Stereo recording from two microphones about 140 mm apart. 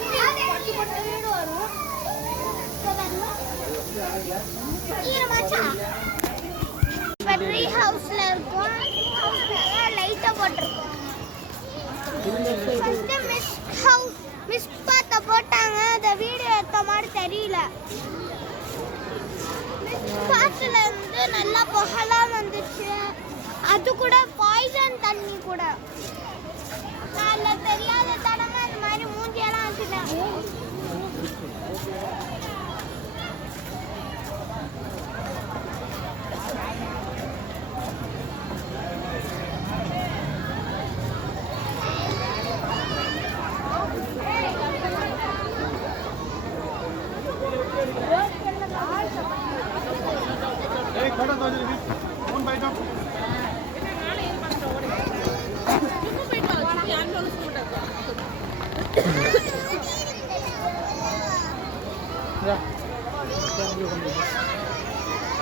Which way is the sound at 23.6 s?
50° right (ahead or behind).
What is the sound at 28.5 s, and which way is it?
Children playing, 90° right.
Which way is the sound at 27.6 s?
35° right (ahead or behind).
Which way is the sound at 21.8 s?
55° right (ahead or behind).